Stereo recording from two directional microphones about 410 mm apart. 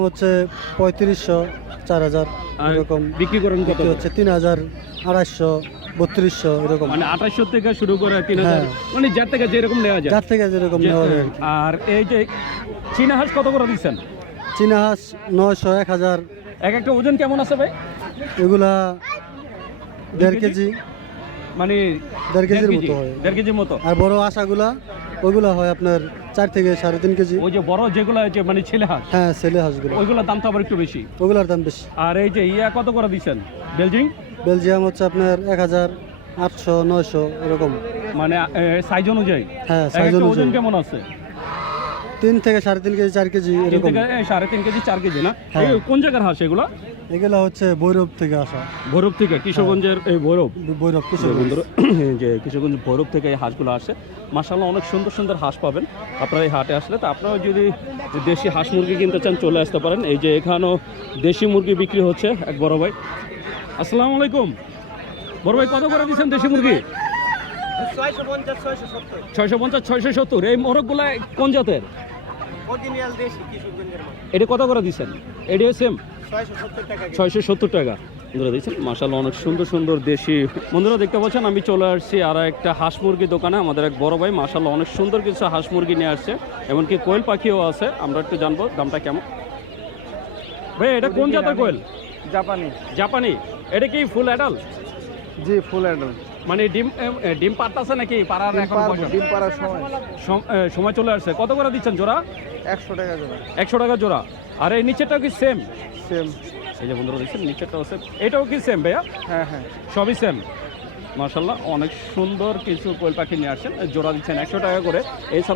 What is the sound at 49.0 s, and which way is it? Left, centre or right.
Speech, left.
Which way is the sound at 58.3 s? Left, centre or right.
Left.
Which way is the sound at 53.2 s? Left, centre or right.
Left.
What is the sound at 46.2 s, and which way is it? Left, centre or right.
A man's voice, left.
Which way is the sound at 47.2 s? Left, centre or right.
Right.